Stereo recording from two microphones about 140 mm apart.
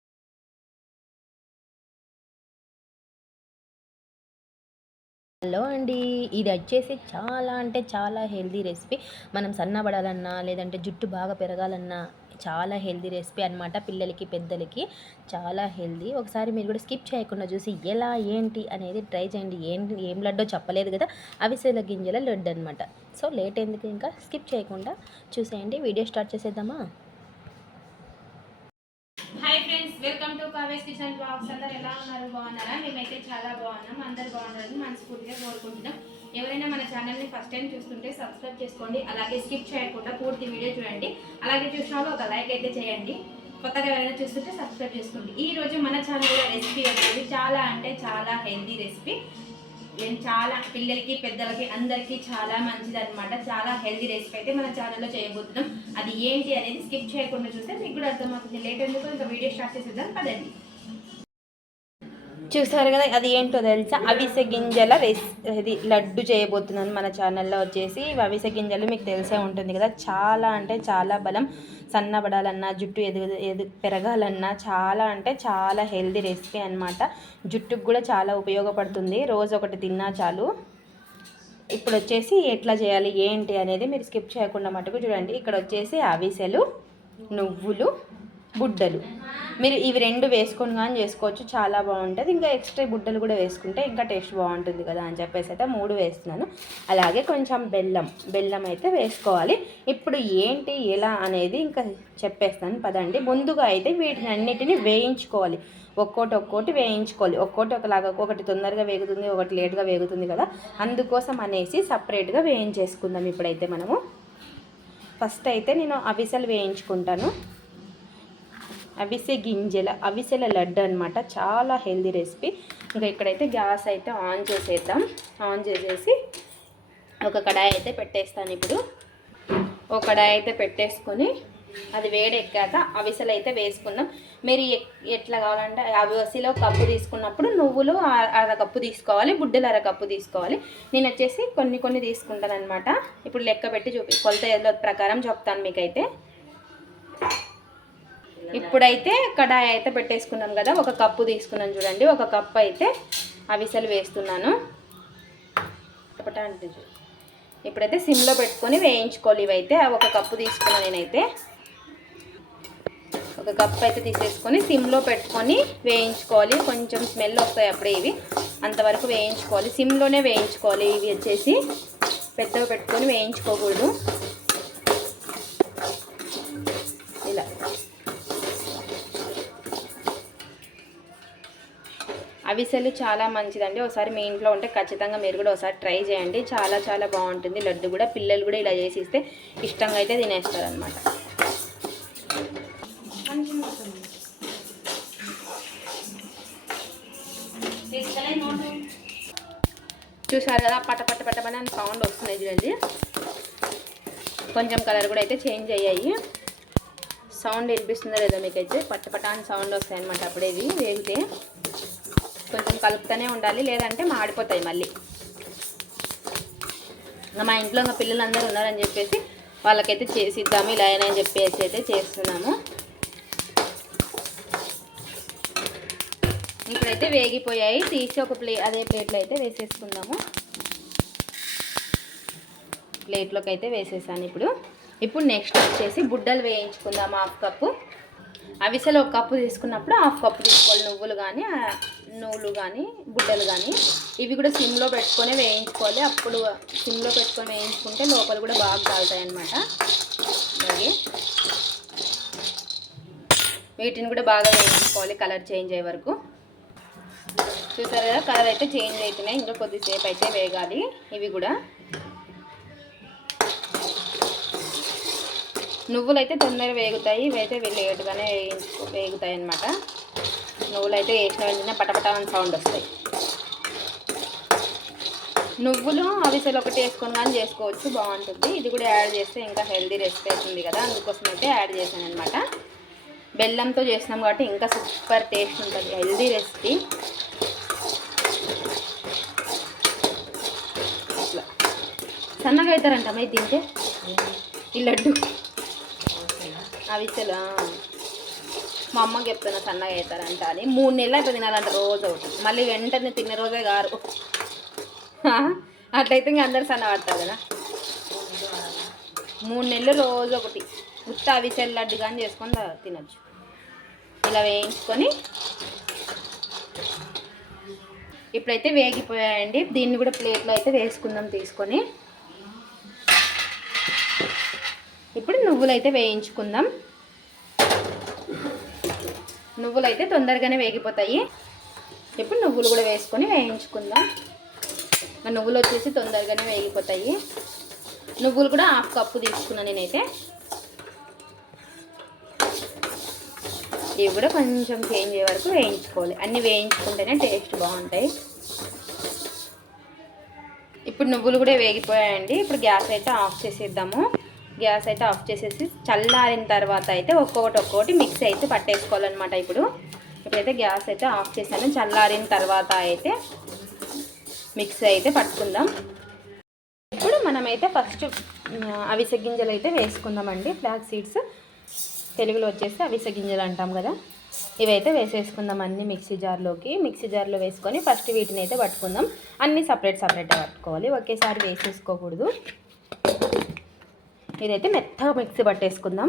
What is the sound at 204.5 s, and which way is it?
Speech, 5° left (ahead or behind).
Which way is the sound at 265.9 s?
Centre (ahead or behind).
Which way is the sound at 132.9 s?
40° left (ahead or behind).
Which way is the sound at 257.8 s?
Centre (ahead or behind).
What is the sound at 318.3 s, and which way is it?
Speech, centre (ahead or behind).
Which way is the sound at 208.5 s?
20° right (ahead or behind).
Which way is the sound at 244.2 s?
25° right (ahead or behind).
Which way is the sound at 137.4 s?
15° left (ahead or behind).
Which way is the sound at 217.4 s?
15° right (ahead or behind).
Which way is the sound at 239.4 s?
15° right (ahead or behind).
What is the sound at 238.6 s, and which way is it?
A woman's voice, centre (ahead or behind).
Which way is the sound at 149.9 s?
15° right (ahead or behind).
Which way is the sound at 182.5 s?
5° left (ahead or behind).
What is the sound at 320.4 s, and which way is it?
Speech, 15° left (ahead or behind).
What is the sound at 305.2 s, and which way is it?
A woman's voice, 5° right (ahead or behind).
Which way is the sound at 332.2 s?
10° right (ahead or behind).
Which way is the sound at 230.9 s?
15° right (ahead or behind).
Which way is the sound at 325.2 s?
15° right (ahead or behind).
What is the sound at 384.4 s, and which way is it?
A woman's voice, 10° left (ahead or behind).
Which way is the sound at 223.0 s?
25° right (ahead or behind).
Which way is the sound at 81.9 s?
5° left (ahead or behind).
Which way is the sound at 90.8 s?
10° left (ahead or behind).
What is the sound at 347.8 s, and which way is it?
Speech, 25° right (ahead or behind).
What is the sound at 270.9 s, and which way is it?
Speech, 5° left (ahead or behind).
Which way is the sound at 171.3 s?
20° right (ahead or behind).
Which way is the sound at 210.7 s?
15° right (ahead or behind).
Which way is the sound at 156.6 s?
Centre (ahead or behind).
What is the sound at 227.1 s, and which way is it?
A woman's voice, 5° left (ahead or behind).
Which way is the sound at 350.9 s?
Centre (ahead or behind).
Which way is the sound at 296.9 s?
15° right (ahead or behind).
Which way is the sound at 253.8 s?
Centre (ahead or behind).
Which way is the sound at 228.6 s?
25° left (ahead or behind).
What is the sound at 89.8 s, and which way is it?
A woman's voice, 10° left (ahead or behind).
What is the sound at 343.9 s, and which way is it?
Speech, 5° right (ahead or behind).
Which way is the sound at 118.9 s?
5° left (ahead or behind).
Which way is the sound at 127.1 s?
5° right (ahead or behind).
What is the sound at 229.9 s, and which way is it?
Speech, 25° right (ahead or behind).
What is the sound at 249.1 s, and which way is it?
A woman's voice, 15° right (ahead or behind).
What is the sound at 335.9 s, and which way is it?
Speech, 30° right (ahead or behind).